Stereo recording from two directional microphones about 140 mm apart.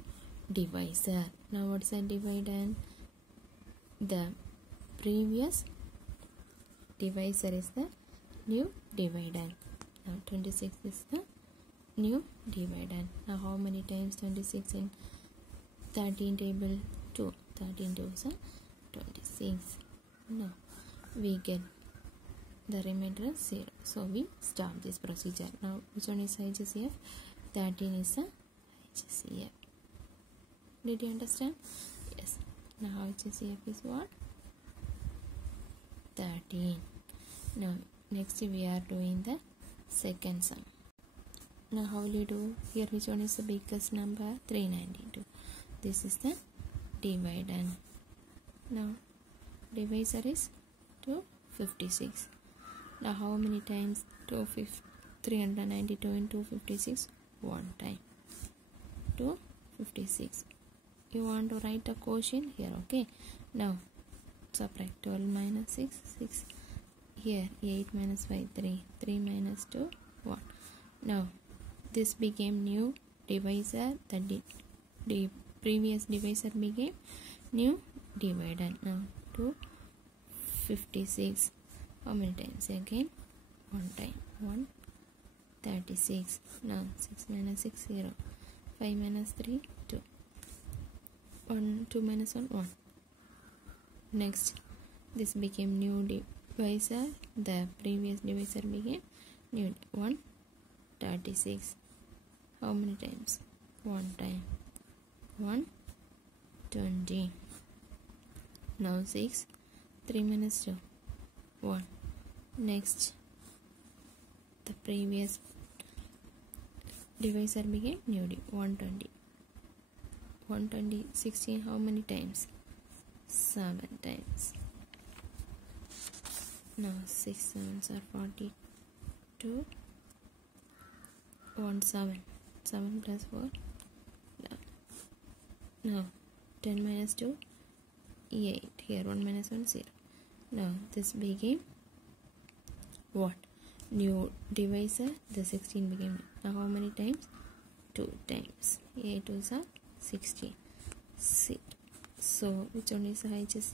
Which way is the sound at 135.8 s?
55° right (ahead or behind).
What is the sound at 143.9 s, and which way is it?
Speech, 55° right (ahead or behind).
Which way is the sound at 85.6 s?
55° right (ahead or behind).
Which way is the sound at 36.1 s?
40° right (ahead or behind).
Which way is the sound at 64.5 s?
50° right (ahead or behind).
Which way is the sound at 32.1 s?
40° right (ahead or behind).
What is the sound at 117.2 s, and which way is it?
A woman's voice, 55° right (ahead or behind).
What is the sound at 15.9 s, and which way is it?
Speech, 35° right (ahead or behind).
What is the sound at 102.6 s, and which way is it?
Speech, 55° right (ahead or behind).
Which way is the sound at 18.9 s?
40° right (ahead or behind).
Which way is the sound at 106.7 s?
55° right (ahead or behind).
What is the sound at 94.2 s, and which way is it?
A woman's voice, 55° right (ahead or behind).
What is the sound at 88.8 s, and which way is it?
Speech, 55° right (ahead or behind).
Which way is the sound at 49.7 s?
50° right (ahead or behind).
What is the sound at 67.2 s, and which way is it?
A woman's voice, 50° right (ahead or behind).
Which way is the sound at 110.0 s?
55° right (ahead or behind).